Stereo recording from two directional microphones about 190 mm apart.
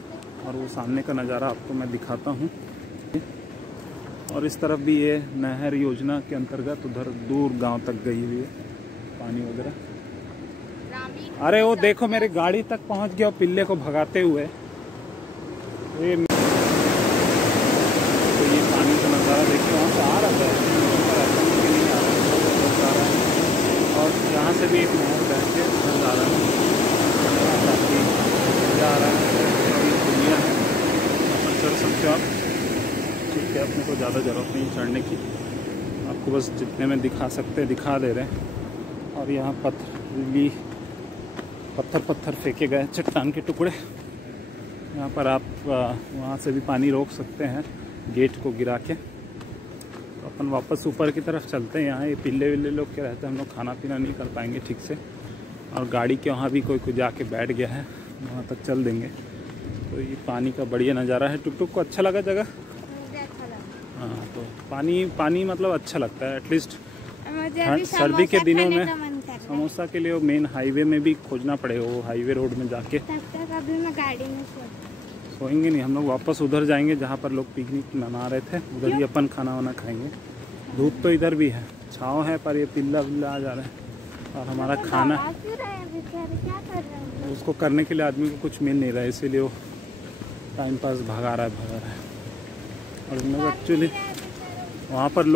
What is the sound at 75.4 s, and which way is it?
Speech, 10° right (ahead or behind).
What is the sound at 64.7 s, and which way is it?
Speech, centre (ahead or behind).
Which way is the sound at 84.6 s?
10° right (ahead or behind).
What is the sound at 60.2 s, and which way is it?
Speech, 5° right (ahead or behind).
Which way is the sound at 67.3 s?
50° left (ahead or behind).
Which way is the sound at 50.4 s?
10° right (ahead or behind).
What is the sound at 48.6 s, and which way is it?
Speech, 15° right (ahead or behind).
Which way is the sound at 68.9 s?
40° left (ahead or behind).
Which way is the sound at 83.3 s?
5° right (ahead or behind).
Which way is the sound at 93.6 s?
10° right (ahead or behind).